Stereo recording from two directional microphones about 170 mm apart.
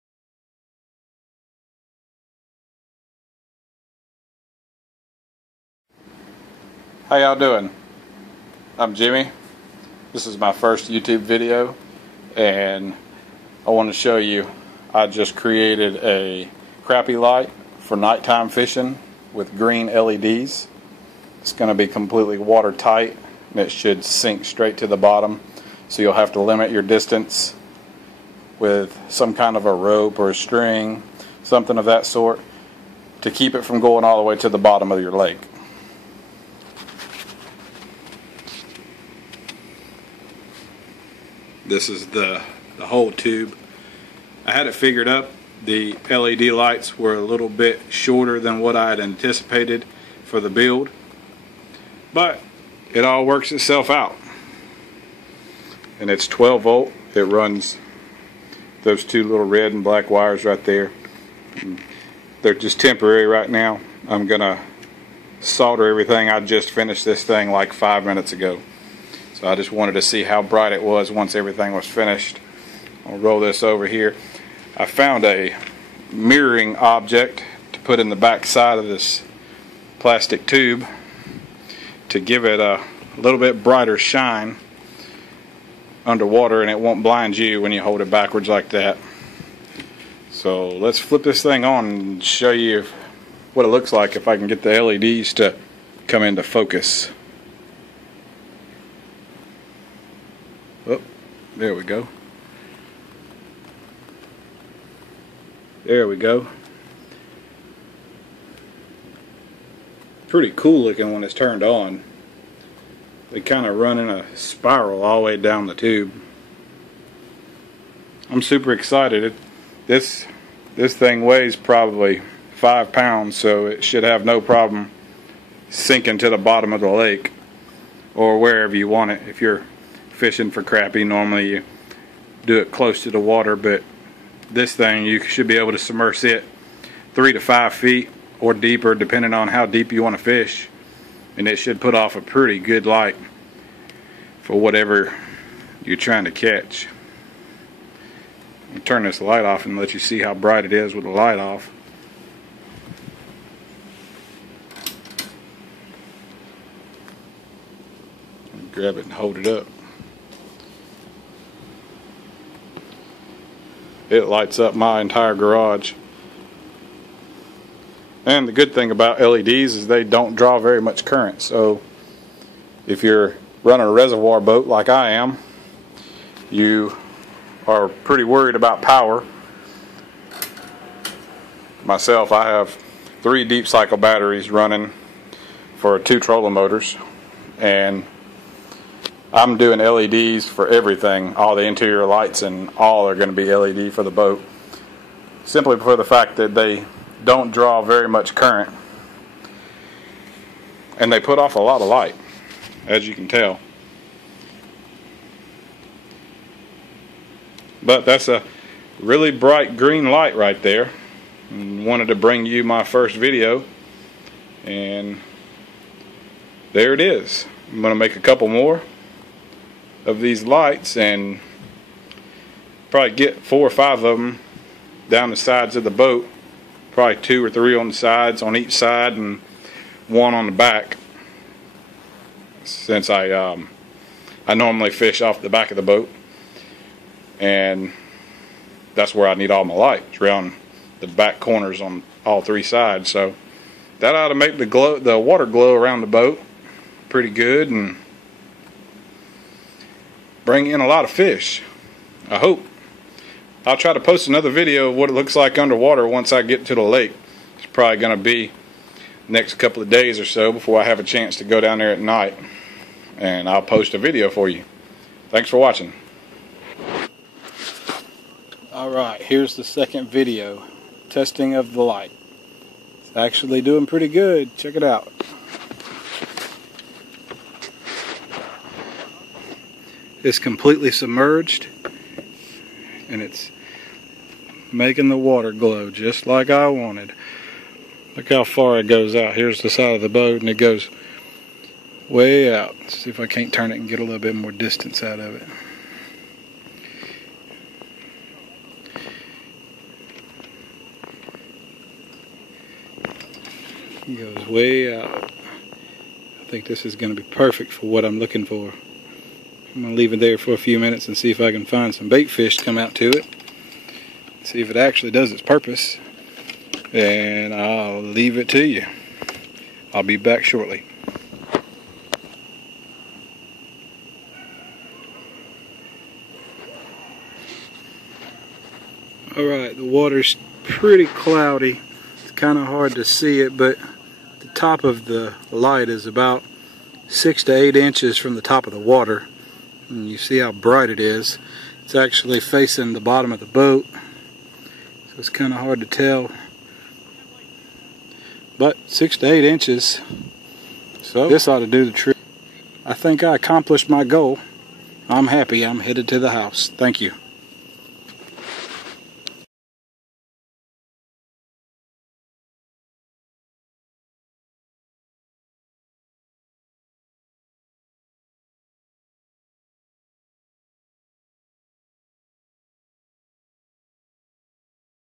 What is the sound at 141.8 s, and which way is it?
Speech, 10° right (ahead or behind).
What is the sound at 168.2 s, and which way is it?
A man's voice, centre (ahead or behind).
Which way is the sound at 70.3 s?
5° right (ahead or behind).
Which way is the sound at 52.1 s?
15° left (ahead or behind).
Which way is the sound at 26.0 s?
45° right (ahead or behind).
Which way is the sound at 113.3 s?
30° left (ahead or behind).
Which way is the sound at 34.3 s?
15° right (ahead or behind).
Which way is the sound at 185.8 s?
10° right (ahead or behind).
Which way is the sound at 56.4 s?
Centre (ahead or behind).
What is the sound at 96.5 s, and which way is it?
Speech, 20° right (ahead or behind).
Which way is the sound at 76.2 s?
15° right (ahead or behind).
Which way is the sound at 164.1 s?
Centre (ahead or behind).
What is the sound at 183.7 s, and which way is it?
Speech, centre (ahead or behind).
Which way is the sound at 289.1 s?
25° right (ahead or behind).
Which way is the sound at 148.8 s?
10° right (ahead or behind).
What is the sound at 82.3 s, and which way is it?
A man's voice, centre (ahead or behind).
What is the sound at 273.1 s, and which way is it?
Speech, 15° right (ahead or behind).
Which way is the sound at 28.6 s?
35° right (ahead or behind).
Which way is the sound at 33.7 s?
35° right (ahead or behind).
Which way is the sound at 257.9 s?
Centre (ahead or behind).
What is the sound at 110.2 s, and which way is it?
Speech, 35° left (ahead or behind).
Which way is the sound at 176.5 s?
15° right (ahead or behind).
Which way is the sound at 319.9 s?
25° right (ahead or behind).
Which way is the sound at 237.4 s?
5° left (ahead or behind).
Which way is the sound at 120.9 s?
10° right (ahead or behind).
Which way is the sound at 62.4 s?
10° right (ahead or behind).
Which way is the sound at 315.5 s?
30° right (ahead or behind).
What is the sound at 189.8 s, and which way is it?
Speech, 35° right (ahead or behind).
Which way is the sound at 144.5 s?
Centre (ahead or behind).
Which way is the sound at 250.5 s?
10° left (ahead or behind).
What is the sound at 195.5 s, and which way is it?
Speech, 30° right (ahead or behind).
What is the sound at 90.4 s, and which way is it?
A man's voice, 5° right (ahead or behind).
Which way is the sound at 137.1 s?
5° right (ahead or behind).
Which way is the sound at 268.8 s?
5° right (ahead or behind).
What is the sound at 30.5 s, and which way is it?
Speech, 35° right (ahead or behind).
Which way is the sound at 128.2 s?
5° right (ahead or behind).